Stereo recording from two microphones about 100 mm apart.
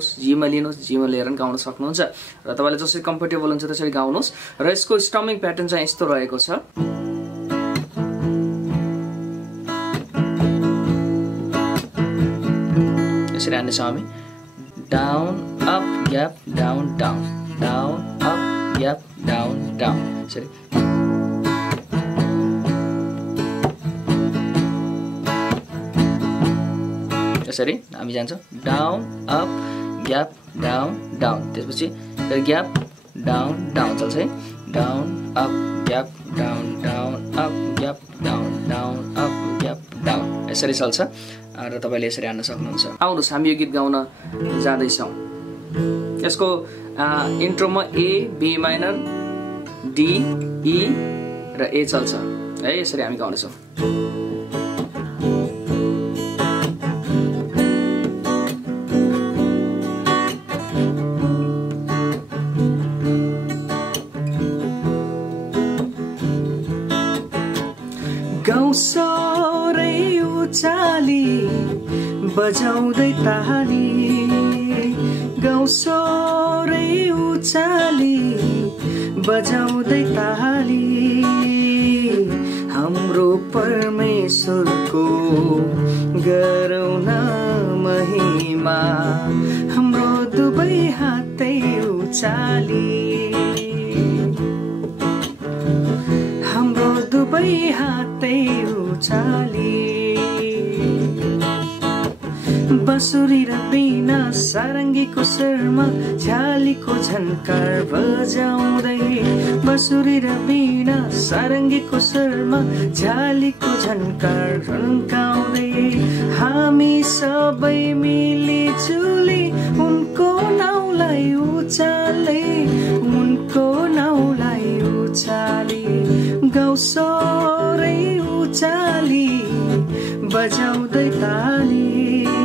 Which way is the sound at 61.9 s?
35° right (ahead or behind).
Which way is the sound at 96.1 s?
25° right (ahead or behind).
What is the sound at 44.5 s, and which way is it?
Speech, 20° right (ahead or behind).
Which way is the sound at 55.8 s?
65° right (ahead or behind).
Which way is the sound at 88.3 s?
25° right (ahead or behind).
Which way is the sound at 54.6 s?
80° right.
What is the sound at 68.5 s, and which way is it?
Music, 25° right (ahead or behind).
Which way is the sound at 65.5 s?
30° right (ahead or behind).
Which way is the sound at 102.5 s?
25° right (ahead or behind).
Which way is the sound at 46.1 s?
25° right (ahead or behind).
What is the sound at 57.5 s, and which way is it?
Music, 35° right (ahead or behind).